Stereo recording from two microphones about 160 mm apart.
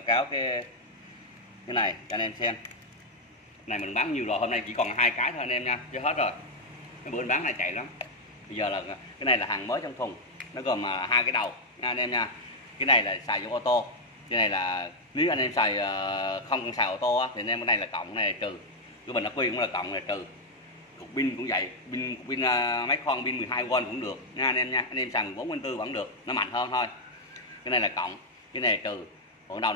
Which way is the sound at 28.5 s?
25° left (ahead or behind).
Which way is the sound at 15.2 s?
25° left (ahead or behind).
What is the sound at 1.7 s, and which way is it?
A man's voice, 30° left (ahead or behind).